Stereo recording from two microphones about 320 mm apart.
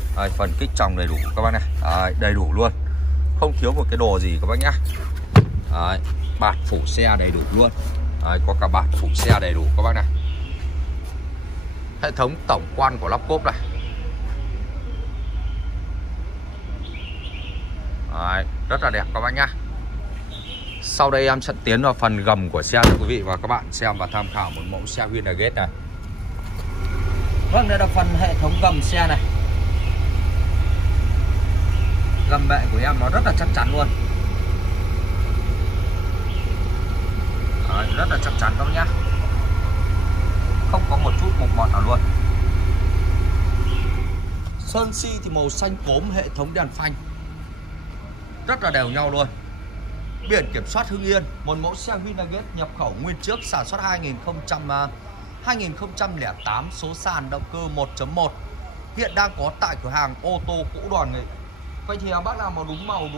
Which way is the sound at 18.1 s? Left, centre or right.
Centre.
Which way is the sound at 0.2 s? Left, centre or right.
Centre.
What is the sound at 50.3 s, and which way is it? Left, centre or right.
A woman's voice, centre.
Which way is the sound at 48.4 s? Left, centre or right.
Centre.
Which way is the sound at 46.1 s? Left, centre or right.
Centre.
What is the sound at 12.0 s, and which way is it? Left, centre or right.
Speech, centre.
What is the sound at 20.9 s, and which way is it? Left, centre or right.
Speech, centre.